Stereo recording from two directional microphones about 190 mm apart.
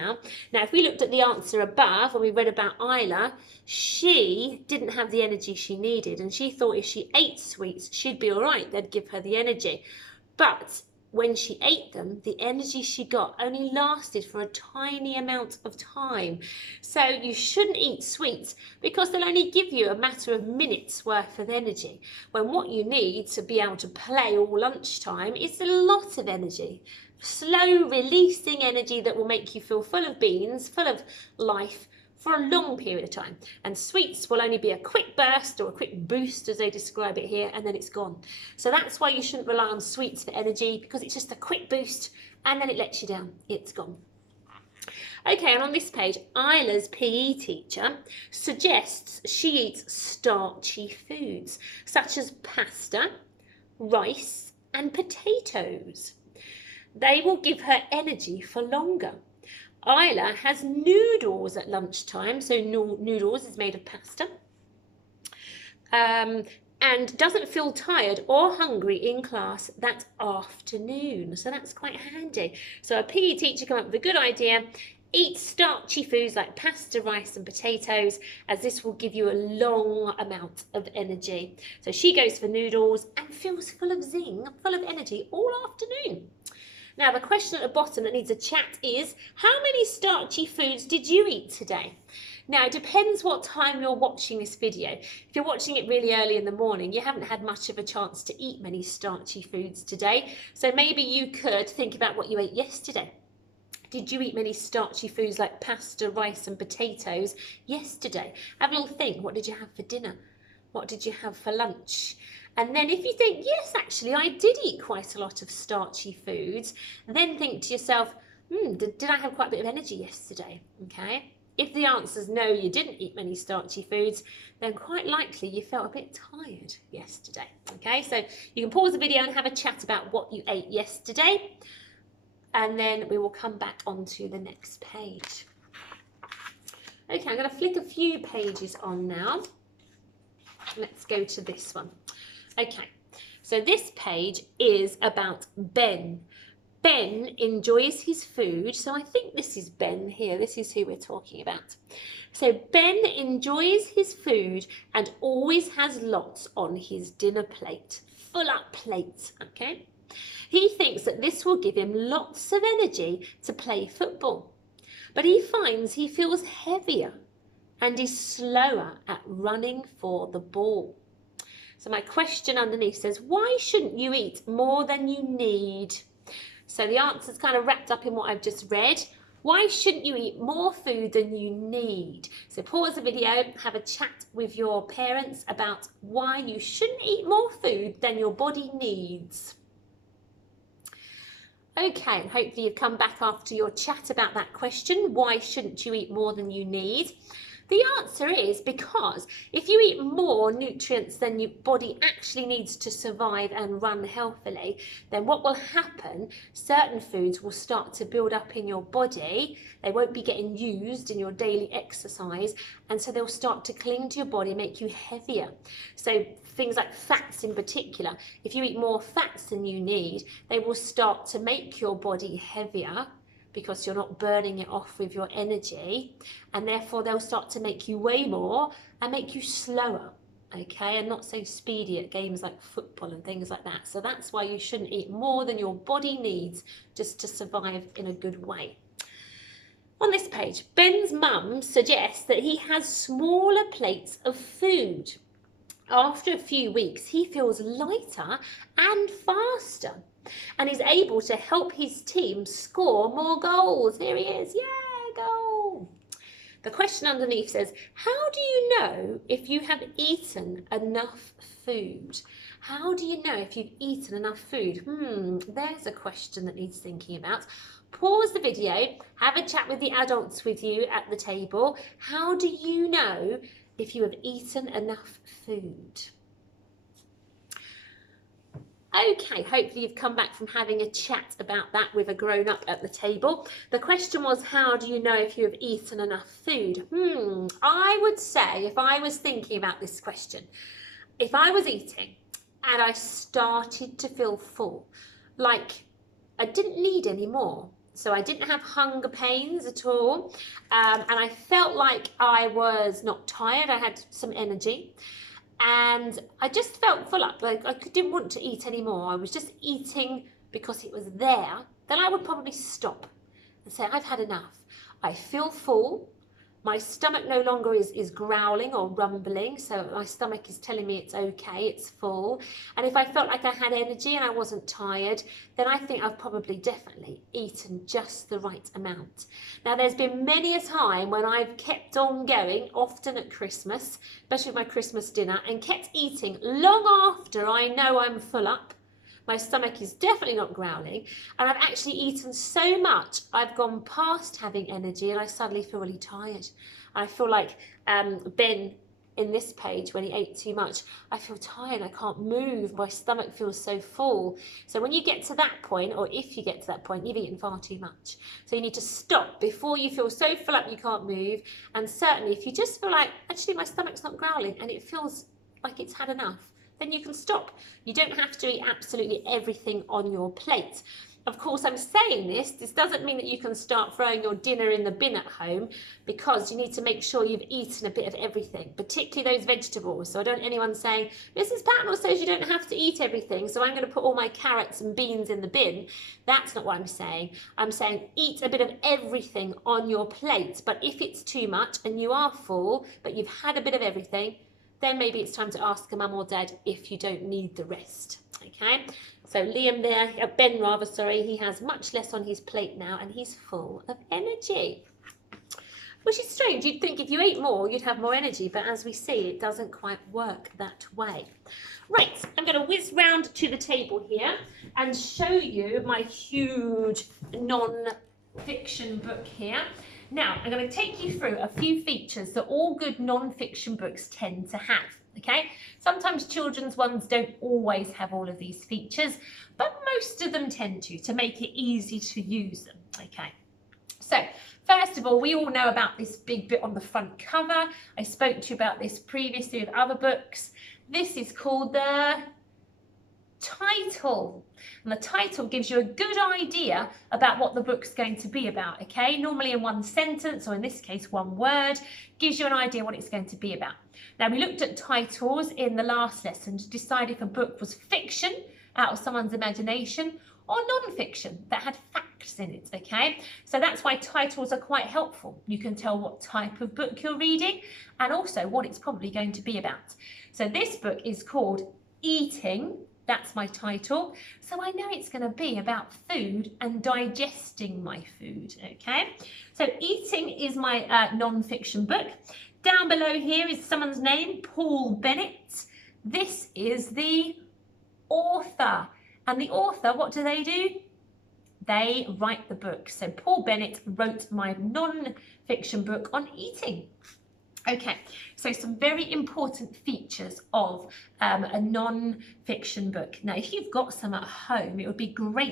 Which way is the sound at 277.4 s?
20° right (ahead or behind).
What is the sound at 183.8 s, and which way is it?
A woman's voice, 20° right (ahead or behind).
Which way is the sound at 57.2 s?
20° right (ahead or behind).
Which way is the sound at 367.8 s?
20° right (ahead or behind).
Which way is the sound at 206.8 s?
20° right (ahead or behind).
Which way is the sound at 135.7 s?
5° right (ahead or behind).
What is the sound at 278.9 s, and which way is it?
A woman's voice, 25° right (ahead or behind).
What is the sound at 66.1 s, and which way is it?
A woman's voice, 20° right (ahead or behind).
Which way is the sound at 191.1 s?
15° right (ahead or behind).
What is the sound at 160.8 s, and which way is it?
A woman's voice, 20° right (ahead or behind).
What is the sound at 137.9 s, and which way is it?
A woman's voice, 15° right (ahead or behind).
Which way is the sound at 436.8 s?
5° left (ahead or behind).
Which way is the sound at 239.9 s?
25° right (ahead or behind).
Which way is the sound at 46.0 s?
25° right (ahead or behind).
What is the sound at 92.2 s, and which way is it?
A woman's voice, 20° right (ahead or behind).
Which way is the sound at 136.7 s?
15° right (ahead or behind).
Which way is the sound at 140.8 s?
20° right (ahead or behind).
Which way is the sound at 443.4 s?
5° left (ahead or behind).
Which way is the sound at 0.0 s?
25° right (ahead or behind).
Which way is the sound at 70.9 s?
25° right (ahead or behind).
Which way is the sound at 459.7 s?
5° left (ahead or behind).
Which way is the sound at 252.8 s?
15° right (ahead or behind).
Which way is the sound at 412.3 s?
30° right (ahead or behind).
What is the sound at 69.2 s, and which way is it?
A woman's voice, 15° right (ahead or behind).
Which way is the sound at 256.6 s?
20° right (ahead or behind).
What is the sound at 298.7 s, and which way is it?
A woman's voice, 20° right (ahead or behind).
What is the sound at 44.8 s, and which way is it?
A woman's voice, 25° right (ahead or behind).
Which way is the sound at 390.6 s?
20° right (ahead or behind).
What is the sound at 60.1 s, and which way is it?
A woman's voice, 15° right (ahead or behind).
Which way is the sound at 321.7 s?
20° right (ahead or behind).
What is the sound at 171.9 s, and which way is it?
A woman's voice, 25° right (ahead or behind).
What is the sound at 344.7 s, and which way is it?
A woman's voice, 20° right (ahead or behind).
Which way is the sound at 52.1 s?
20° right (ahead or behind).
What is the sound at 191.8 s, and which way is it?
A woman's voice, 20° right (ahead or behind).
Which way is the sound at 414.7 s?
20° right (ahead or behind).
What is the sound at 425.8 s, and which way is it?
A woman's voice, 5° left (ahead or behind).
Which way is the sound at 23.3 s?
20° right (ahead or behind).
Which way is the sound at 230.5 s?
20° right (ahead or behind).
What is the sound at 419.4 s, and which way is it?
A woman's voice, 5° left (ahead or behind).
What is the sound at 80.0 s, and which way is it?
A woman's voice, 25° right (ahead or behind).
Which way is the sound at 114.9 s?
20° right (ahead or behind).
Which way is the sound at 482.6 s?
5° left (ahead or behind).